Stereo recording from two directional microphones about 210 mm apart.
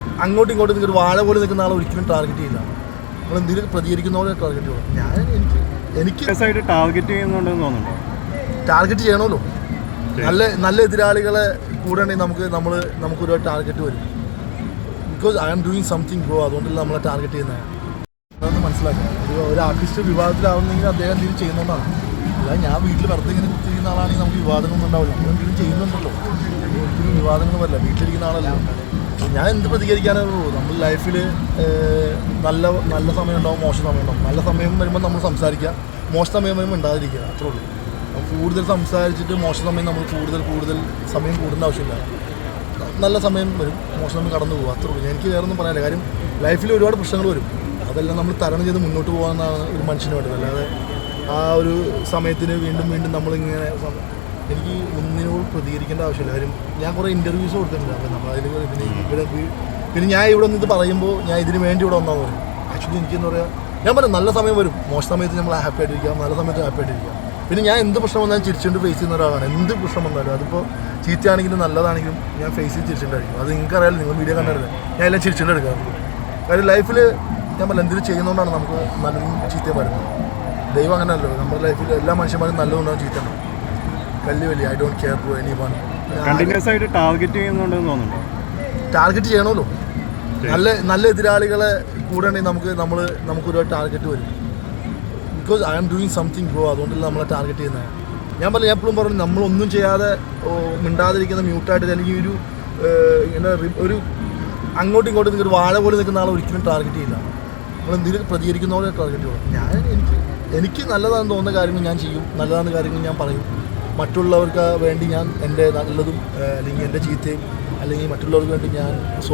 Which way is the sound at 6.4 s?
25° right (ahead or behind).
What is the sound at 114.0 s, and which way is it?
A man's voice, 5° right (ahead or behind).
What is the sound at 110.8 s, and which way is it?
Speech, 5° right (ahead or behind).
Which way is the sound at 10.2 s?
Centre (ahead or behind).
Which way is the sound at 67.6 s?
5° right (ahead or behind).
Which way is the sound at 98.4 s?
Centre (ahead or behind).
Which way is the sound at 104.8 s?
5° right (ahead or behind).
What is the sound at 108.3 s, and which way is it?
Speech, 10° right (ahead or behind).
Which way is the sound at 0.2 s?
5° right (ahead or behind).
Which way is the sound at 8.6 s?
Centre (ahead or behind).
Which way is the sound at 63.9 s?
5° right (ahead or behind).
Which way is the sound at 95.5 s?
5° right (ahead or behind).